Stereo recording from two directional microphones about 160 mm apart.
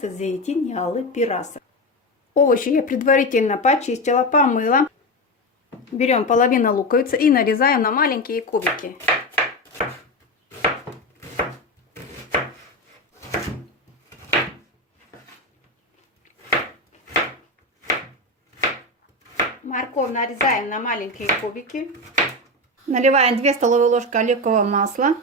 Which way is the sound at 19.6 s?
50° left (ahead or behind).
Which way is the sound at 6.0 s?
45° left (ahead or behind).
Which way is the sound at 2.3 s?
55° left (ahead or behind).